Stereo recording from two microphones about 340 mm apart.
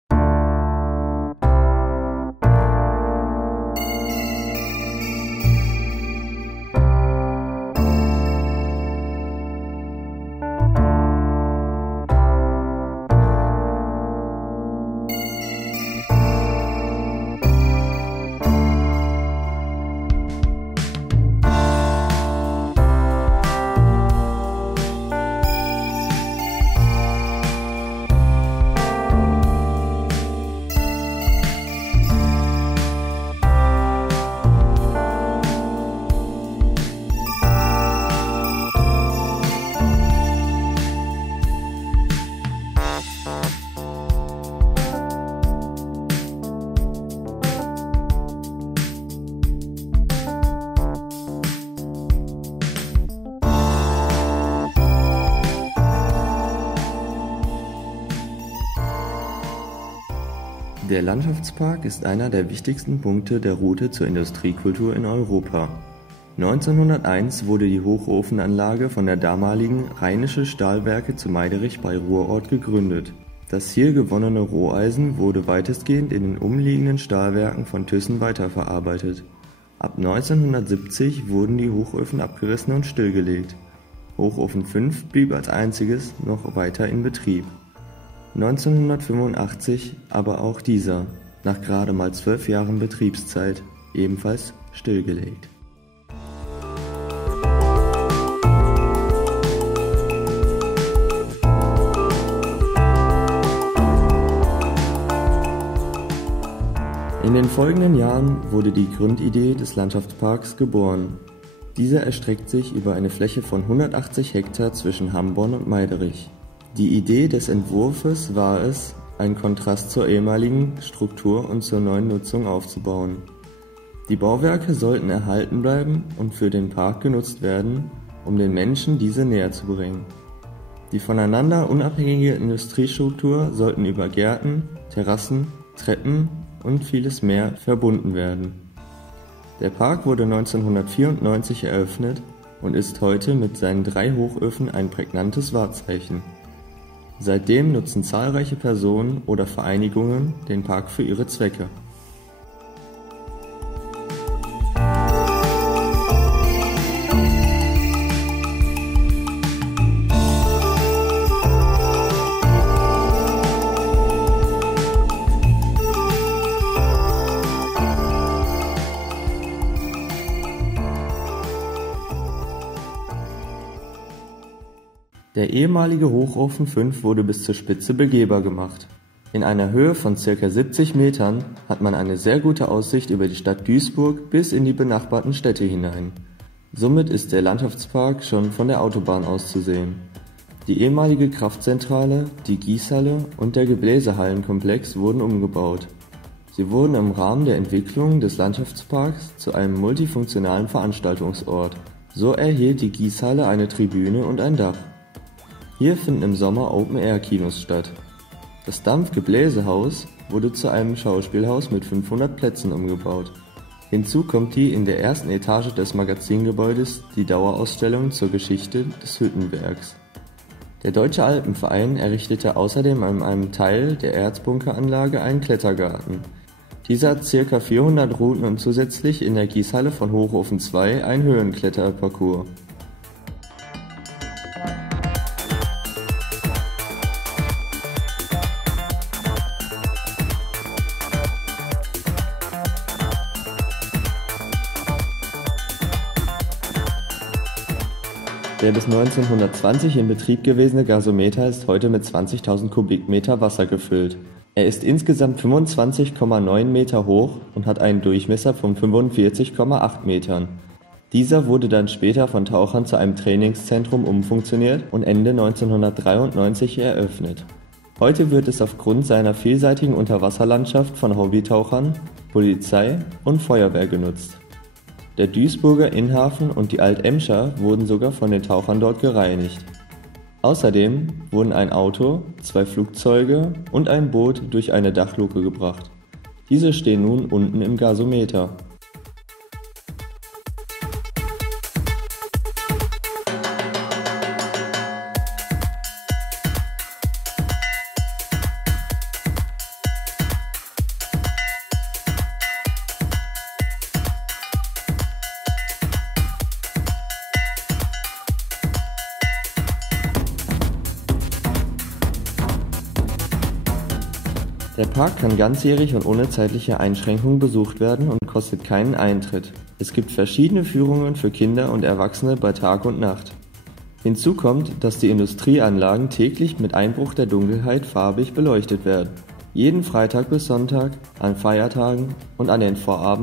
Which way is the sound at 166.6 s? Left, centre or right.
Centre.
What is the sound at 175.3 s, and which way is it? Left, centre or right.
Speech, centre.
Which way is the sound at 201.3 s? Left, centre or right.
Right.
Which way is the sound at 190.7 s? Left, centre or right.
Centre.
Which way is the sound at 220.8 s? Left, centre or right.
Centre.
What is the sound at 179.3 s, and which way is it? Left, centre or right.
Speech, centre.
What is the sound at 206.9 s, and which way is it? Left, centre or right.
Speech, centre.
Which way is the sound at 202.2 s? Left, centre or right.
Centre.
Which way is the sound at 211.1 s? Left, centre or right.
Centre.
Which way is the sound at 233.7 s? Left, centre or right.
Centre.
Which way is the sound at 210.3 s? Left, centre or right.
Centre.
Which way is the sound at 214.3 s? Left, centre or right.
Centre.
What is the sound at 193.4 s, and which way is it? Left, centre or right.
Speech, centre.